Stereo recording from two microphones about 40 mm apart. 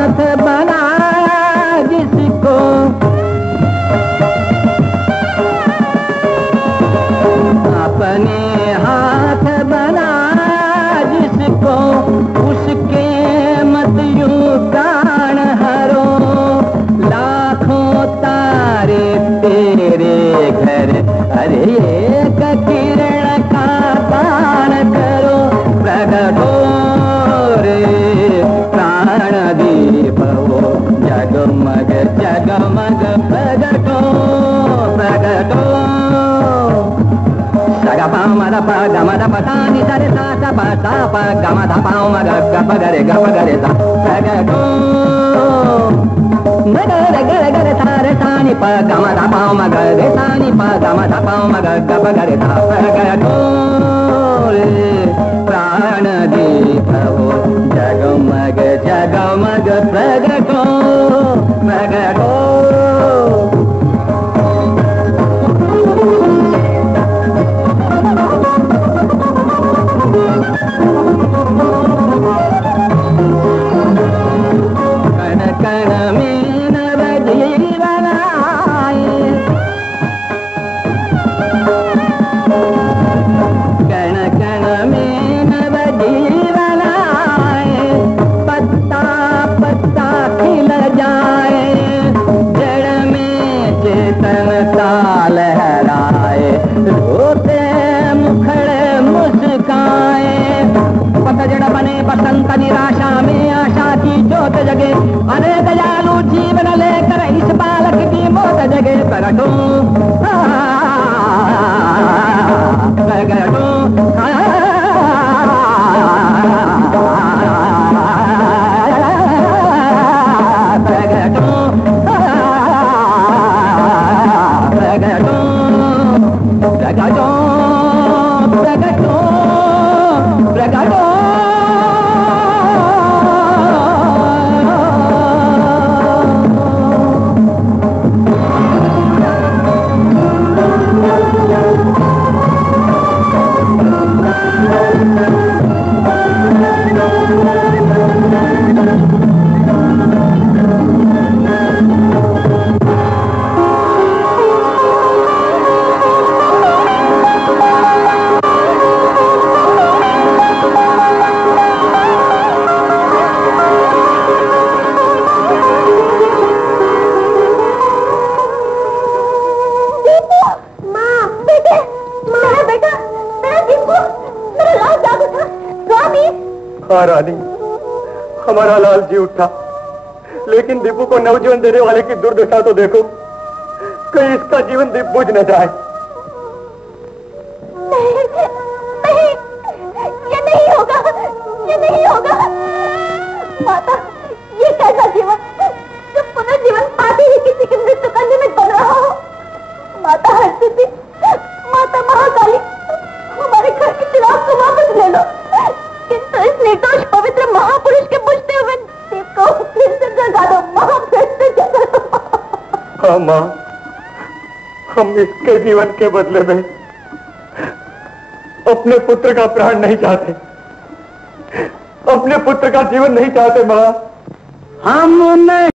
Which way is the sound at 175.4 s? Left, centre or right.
Centre.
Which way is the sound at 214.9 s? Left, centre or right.
Centre.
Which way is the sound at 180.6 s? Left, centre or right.
Right.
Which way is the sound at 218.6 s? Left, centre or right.
Centre.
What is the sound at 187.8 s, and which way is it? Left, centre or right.
Music, centre.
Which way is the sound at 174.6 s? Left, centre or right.
Right.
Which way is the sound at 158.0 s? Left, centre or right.
Centre.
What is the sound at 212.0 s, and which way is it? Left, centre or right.
Chicken, centre.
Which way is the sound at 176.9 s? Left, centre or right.
Right.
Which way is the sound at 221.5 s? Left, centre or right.
Centre.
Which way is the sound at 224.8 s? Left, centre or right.
Centre.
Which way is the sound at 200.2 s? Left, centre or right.
Centre.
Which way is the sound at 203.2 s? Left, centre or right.
Right.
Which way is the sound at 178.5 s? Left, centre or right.
Right.